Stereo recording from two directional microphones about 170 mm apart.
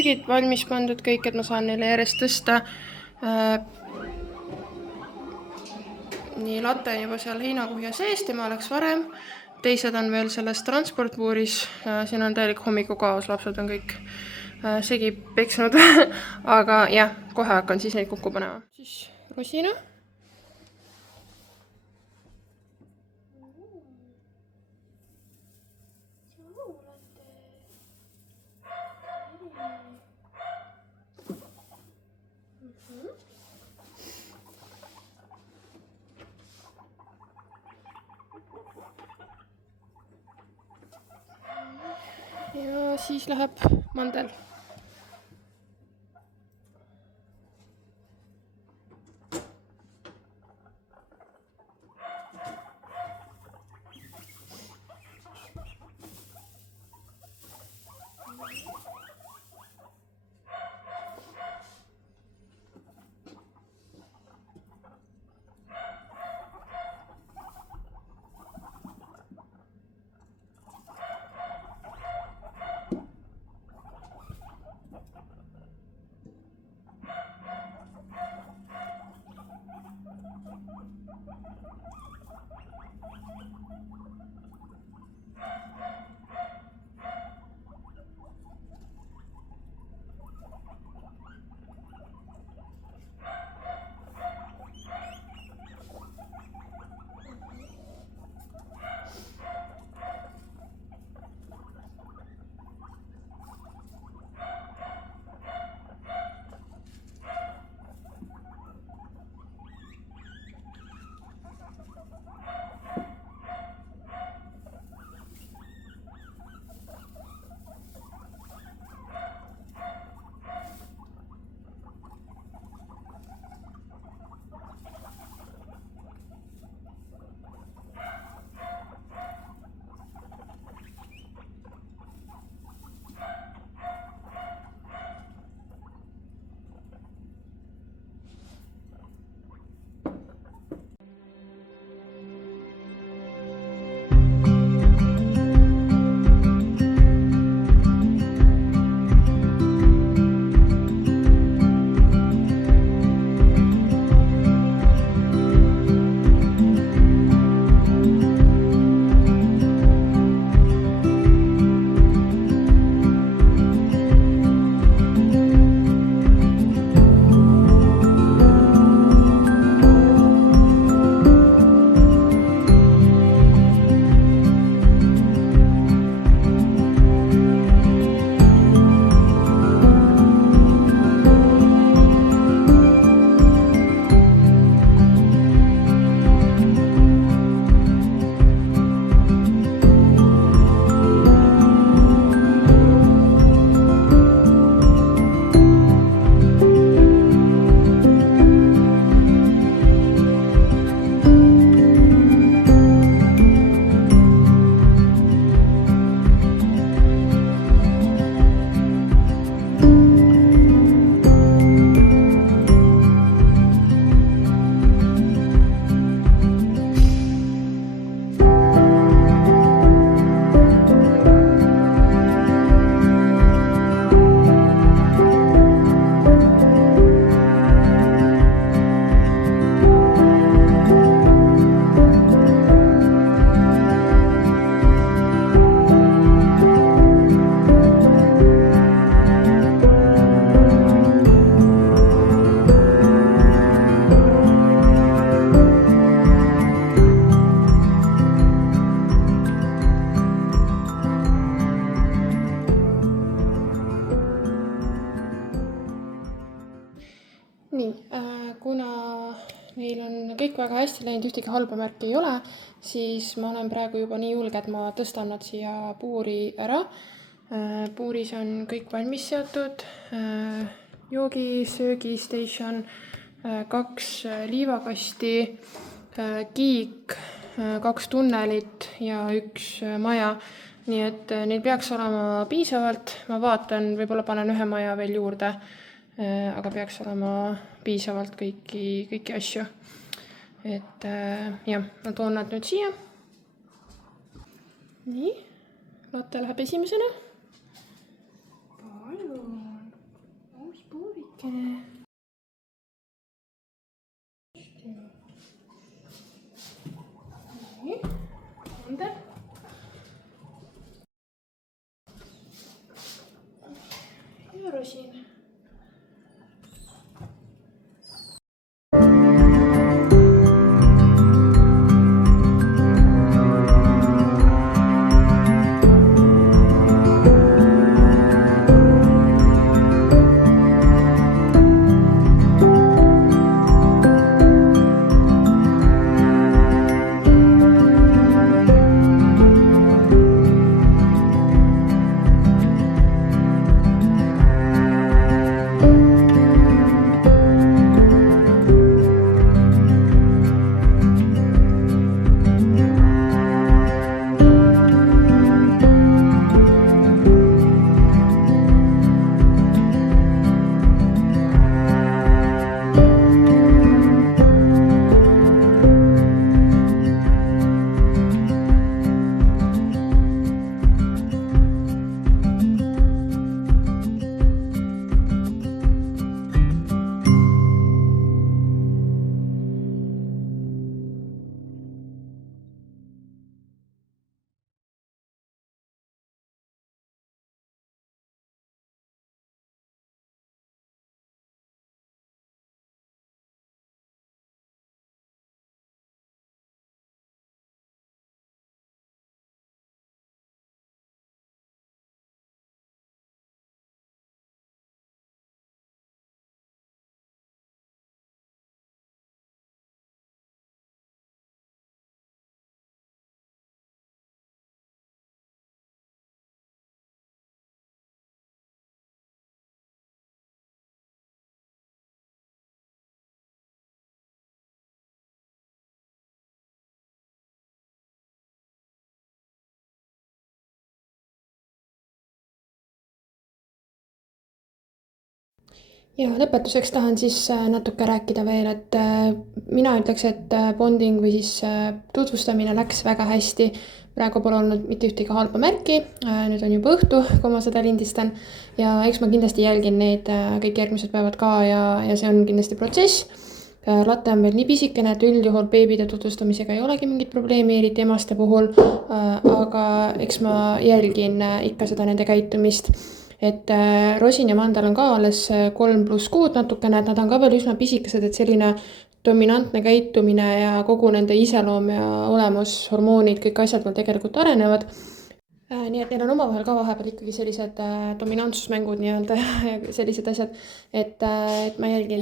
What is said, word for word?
valmis pandud kõik, et ma saan neile järjest tõsta. Nii, latte on juba seal heinakuhja sees, tema oleks varem. Teised on veel selles transportpuuris. Siin on täielik hommikukaos, lapsed on kõik segi peksnud. Aga jah, kohe hakkan siis neid kokku panema. Siis rusina. Ja siis läheb mandel. Nii, äh, kuna meil on kõik väga hästi läinud, ühtegi halba märki ei ole, siis ma olen praegu juba nii julge, et ma tõstan nad siia puuri ära. Äh, puuris on kõik valmis seotud, äh, joogi, söögistation, äh, kaks liivakasti, äh, kiik, äh, kaks tunnelit ja üks äh, maja. Nii et äh, neil peaks olema piisavalt, ma vaatan, võib-olla panen ühe maja veel juurde, äh, aga peaks olema piisavalt kõiki, kõiki asju. Et äh, jah, ma toon nad nüüd siia. Nii, Lotte läheb esimesena. Palun, uus puurikene. Nii, Ander. Ja Rosin. Ja lõpetuseks tahan siis natuke rääkida veel, et mina ütleks, et bonding või siis tutvustamine läks väga hästi. Praegu pole olnud mitte ühtegi halba märki, nüüd on juba õhtu, kui ma seda lindistan. Ja eks ma kindlasti jälgin neid kõik järgmised päevad ka ja, ja see on kindlasti protsess. Latte on veel nii pisikene, et üldjuhul beebide tutvustamisega ei olegi mingit probleemi, eriti emaste puhul, aga eks ma jälgin ikka seda nende käitumist. Et Rosin ja Mandal on ka alles kolm pluss kuud natukene, et nad on ka veel üsna pisikesed, et selline dominantne käitumine ja kogu nende iseloom ja olemus, hormoonid, kõik asjad veel tegelikult arenevad. Nii et neil on omavahel ka vahepeal ikkagi sellised dominantsusmängud nii-öelda ja sellised asjad, et, et ma jälgin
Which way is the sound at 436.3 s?
30° right (ahead or behind).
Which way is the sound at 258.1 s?
35° right (ahead or behind).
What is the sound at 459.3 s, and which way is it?
Speech, 30° right (ahead or behind).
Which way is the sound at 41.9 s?
60° right (ahead or behind).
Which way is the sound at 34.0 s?
55° right (ahead or behind).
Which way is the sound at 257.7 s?
10° right (ahead or behind).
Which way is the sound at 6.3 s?
5° left (ahead or behind).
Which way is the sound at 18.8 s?
35° right (ahead or behind).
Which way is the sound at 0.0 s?
5° left (ahead or behind).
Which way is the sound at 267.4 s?
15° right (ahead or behind).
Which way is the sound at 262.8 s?
30° right (ahead or behind).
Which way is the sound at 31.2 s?
20° left (ahead or behind).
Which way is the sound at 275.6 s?
Centre (ahead or behind).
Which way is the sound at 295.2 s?
40° right (ahead or behind).